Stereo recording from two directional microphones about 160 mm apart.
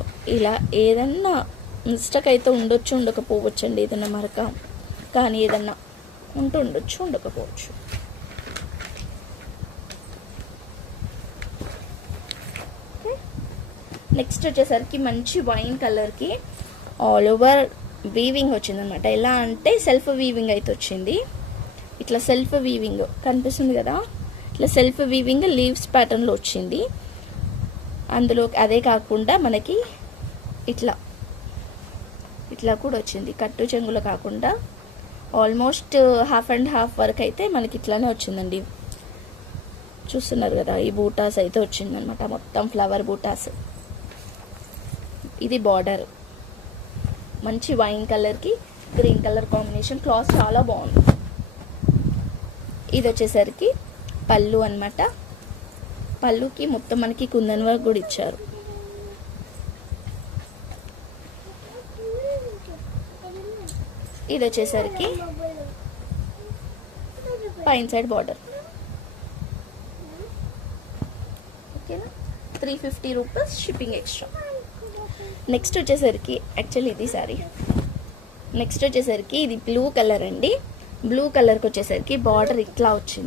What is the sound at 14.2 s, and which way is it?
A woman's voice, 55° left (ahead or behind).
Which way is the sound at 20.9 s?
55° left (ahead or behind).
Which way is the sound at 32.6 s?
50° left (ahead or behind).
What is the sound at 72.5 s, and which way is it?
Speech, 60° left (ahead or behind).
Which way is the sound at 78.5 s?
50° left (ahead or behind).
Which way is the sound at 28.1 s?
45° left (ahead or behind).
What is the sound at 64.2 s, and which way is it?
Speech, 50° left (ahead or behind).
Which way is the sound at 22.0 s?
45° left (ahead or behind).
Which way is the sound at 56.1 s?
65° left (ahead or behind).